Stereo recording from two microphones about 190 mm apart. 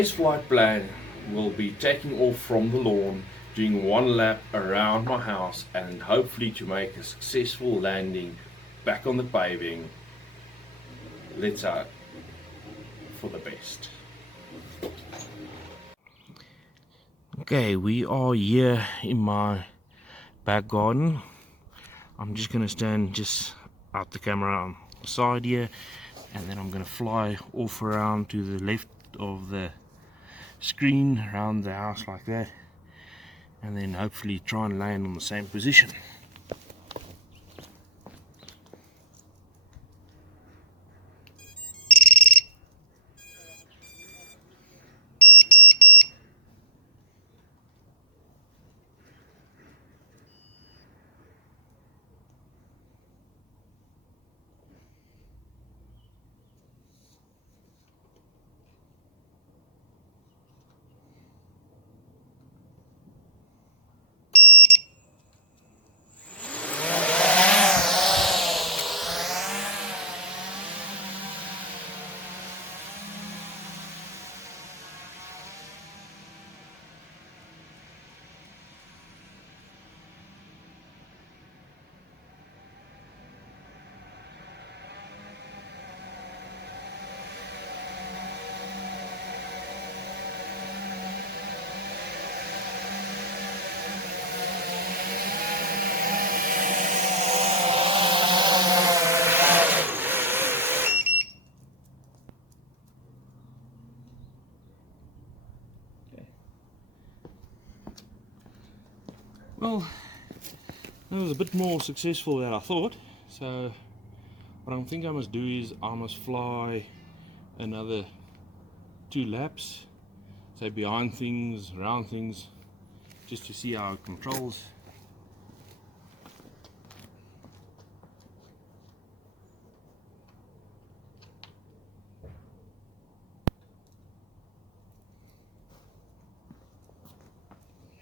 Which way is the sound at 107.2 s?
25° left (ahead or behind).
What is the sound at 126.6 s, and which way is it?
Creak, 5° left (ahead or behind).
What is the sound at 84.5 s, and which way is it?
Vehicle, 60° right (ahead or behind).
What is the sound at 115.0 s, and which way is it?
Speech, 30° right (ahead or behind).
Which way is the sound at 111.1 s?
30° right (ahead or behind).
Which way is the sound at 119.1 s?
30° right (ahead or behind).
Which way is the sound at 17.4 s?
Centre (ahead or behind).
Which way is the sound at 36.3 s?
35° right (ahead or behind).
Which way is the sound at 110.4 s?
45° right (ahead or behind).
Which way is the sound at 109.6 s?
20° right (ahead or behind).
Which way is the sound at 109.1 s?
30° right (ahead or behind).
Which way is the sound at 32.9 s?
Centre (ahead or behind).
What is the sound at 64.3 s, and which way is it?
Alarm, 5° left (ahead or behind).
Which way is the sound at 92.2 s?
60° right (ahead or behind).